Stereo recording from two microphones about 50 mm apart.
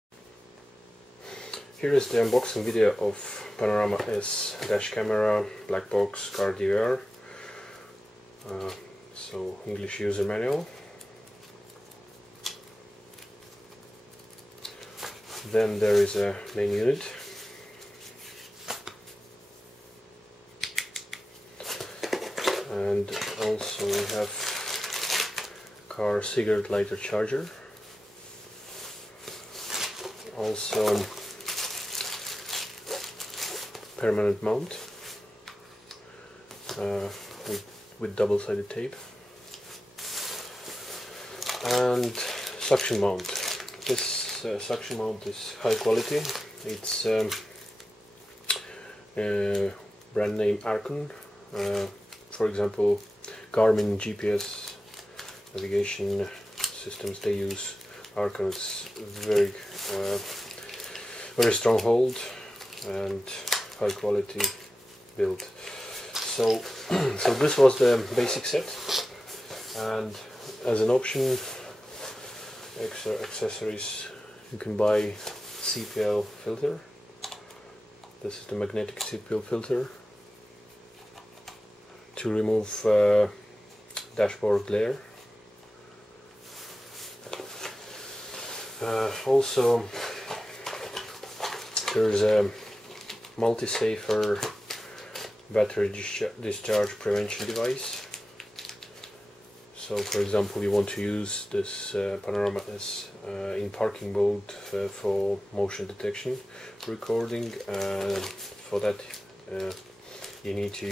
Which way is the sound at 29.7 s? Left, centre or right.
Centre.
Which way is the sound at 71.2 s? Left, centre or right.
Centre.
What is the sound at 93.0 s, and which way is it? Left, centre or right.
Typewriter, centre.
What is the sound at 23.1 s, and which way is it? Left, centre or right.
Dishes, centre.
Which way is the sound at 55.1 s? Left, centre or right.
Centre.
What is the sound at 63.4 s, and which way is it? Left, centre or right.
Speech, centre.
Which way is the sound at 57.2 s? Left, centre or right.
Centre.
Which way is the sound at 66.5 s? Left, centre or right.
Centre.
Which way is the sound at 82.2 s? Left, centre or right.
Centre.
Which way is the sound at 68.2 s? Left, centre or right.
Centre.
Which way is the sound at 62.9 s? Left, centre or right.
Centre.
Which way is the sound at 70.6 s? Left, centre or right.
Centre.